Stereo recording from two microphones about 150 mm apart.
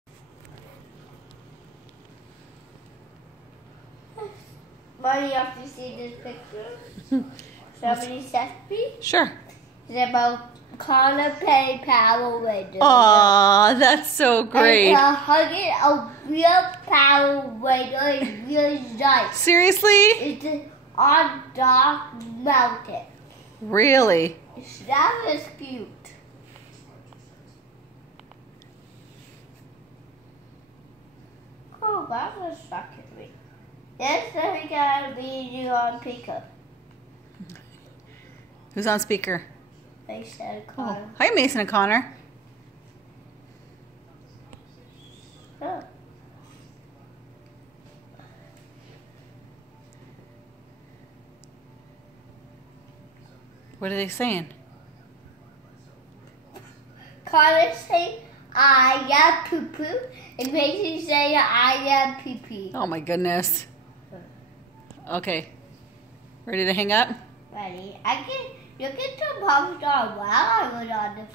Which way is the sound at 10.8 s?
30° left (ahead or behind).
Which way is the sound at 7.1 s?
20° left (ahead or behind).